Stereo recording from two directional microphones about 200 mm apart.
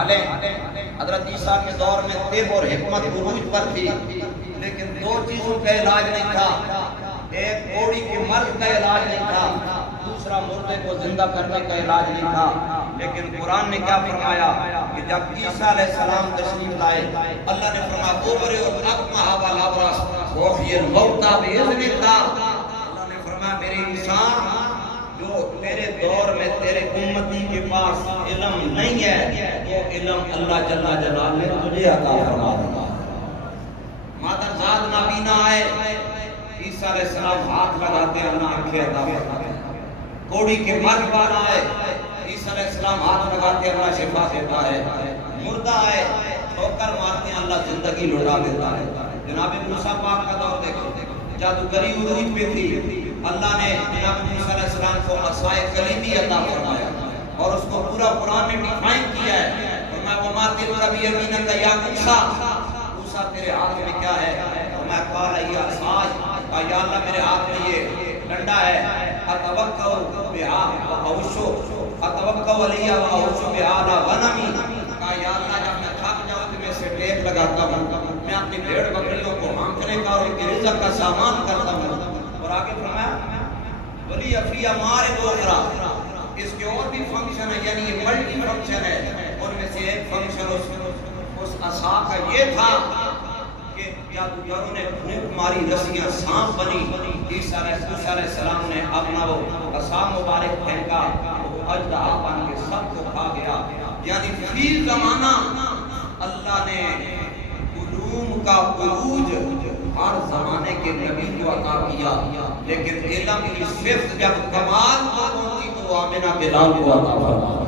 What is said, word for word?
हजरत ईसा के दौर में तिब और हिकमत उरूज पर थी, लेकिन दो चीजों का इलाज नहीं था। एक कोड़ी के मर्द का इलाज नहीं था, दूसरा मुर्दे को जिंदा करने का इलाज नहीं था। लेकिन कुरान ने क्या फरमाया कि जब ईसा अलैहिस्सलाम तशरीफ लाए, अल्लाह ने फरमाया उबरे और अकमा वल अबरस वफिल मौता बिइज़्निल्लाह। अल्लाह ने फरमाया मेरे इंसान जो तेरे दौर में तेरे उम्मती के पास इल्म नहीं है, तो इल्म अल्लाह जल्ला जलाल ने तुझे अता फरमा दिया। मादर जाद नाबीना आए, ईसा अलैहिस्सलाम हाथ लगाते अल्लाह आंखें अता फरमाते। कोड़ी के मर्द पर आए, ईसा अलैहिस्सलाम हाथ लगाते अल्लाह शिफा देता है। मुर्दा आए, ठोकर मारते अल्लाह जिंदगी लौटा देता है। जनाब मूसा पाक का दौर देखो, जादूगरी उरूज पे थी, अल्लाह ने जनाब मूसा अलैहिस्सलाम को असाए कलीमी अता फरमाया और उसको पूरा कुरान में डिफाइन किया है। फरमाया वमा तिलका बियमीनिक या मूसा, मूसा तेरे हाथ में क्या है? फरमाया काल या असाय, या अल्लाह मेरे हाथ में ये डंडा है। अतवक्कउ बिहा व अउशु अतवक्कउ अलैया व अउशु बिहा ला गनमी, का या अल्लाह जब मैं थक जाऊं तो मैं इसे टेक लगाता हूं, मैं अपनी भेड़ बकरियों को हाँकने का और उनके रिज़्क़ का सामान करता हूं। और आगे फरमाया वली अफिया मारे दोखरा, इसके और भी फंक्शन है, यानी ये मल्टी फंक्शन है। उनमें से एक फंक्शन उस उस असा का ये था कि जादूगरों ने फूंक मारी, रस्सियां सांप बनी। ईसा अलैहिस्सलाम ने अपना वो असा मुबारक फेंका, वो अजदहा बन के सबको खा गया। यानी फी ज़माना अल्लाह ने उलूम का उरूज हर जमाने के नबी को अता किया, लेकिन इल्म की सिर्फ जब कमाल को पहुंची तो आमिना बिलाल को अता फरमाया।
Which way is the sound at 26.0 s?
45° left (ahead or behind).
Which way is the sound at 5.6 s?
50° right (ahead or behind).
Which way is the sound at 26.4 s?
40° left (ahead or behind).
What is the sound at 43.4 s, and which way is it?
A man's voice, 30° left (ahead or behind).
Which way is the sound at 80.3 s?
35° left (ahead or behind).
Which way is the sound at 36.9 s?
35° left (ahead or behind).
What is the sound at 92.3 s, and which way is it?
Speech, 35° left (ahead or behind).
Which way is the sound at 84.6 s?
30° left (ahead or behind).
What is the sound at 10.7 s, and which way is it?
Speech, 30° right (ahead or behind).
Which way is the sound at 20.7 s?
50° left (ahead or behind).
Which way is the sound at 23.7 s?
55° left (ahead or behind).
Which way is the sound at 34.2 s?
35° left (ahead or behind).